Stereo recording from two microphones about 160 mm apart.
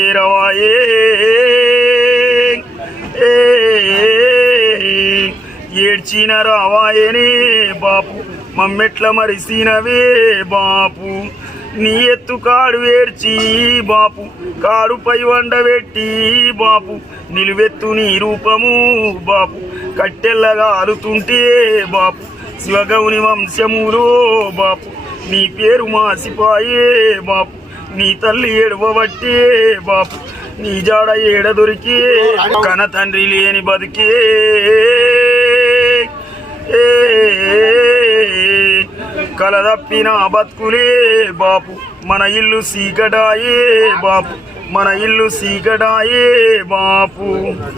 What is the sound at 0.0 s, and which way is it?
Mantra, centre (ahead or behind).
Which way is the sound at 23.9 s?
5° right (ahead or behind).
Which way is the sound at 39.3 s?
5° right (ahead or behind).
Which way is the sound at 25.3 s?
5° right (ahead or behind).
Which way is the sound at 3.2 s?
Centre (ahead or behind).